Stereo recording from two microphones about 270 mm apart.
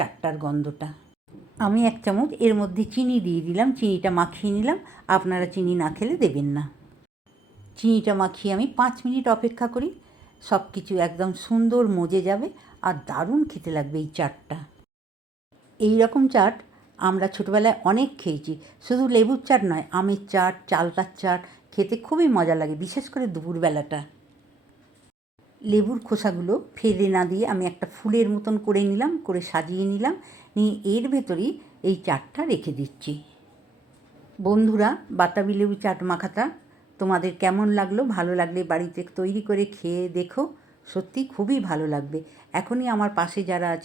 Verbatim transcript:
টাট্টার গন্ধটা। আমি এক চামচ এর মধ্যে চিনি দিয়ে দিলাম, চিনিটা মাখিয়ে নিলাম, আপনারা চিনি না খেলে দেবেন না। চিনিটা মাখিয়ে আমি পাঁচ মিনিট অপেক্ষা করি, সব কিছু একদম সুন্দর মজে যাবে আর দারুণ খেতে লাগবে এই চাটটা। এই রকম চাট আমরা ছোটোবেলায় অনেক খেয়েছি, শুধু লেবুর চাট নয়, আমের চাট, চালতার চাট খেতে খুবই মজা লাগে, বিশেষ করে দুপুরবেলাটা। লেবুর খোসাগুলো ফেলে না দিয়ে আমি একটা ফুলের মতন করে নিলাম, করে সাজিয়ে নিলাম, নিয়ে এর ভেতরেই এই চাটটা রেখে দিচ্ছি। বন্ধুরা, বাতাবি লেবু চাট মাখাটা তোমাদের কেমন লাগলো? ভালো লাগলে বাড়িতে তৈরি করে খেয়ে দেখো, সত্যি খুবই ভালো লাগবে। এখনই আমার পাশে যারা আছে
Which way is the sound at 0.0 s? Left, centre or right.
Centre.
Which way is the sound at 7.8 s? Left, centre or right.
Centre.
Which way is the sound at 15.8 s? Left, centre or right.
Centre.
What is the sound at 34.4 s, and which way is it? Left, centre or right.
A woman's voice, centre.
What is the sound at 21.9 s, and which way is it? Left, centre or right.
A woman's voice, centre.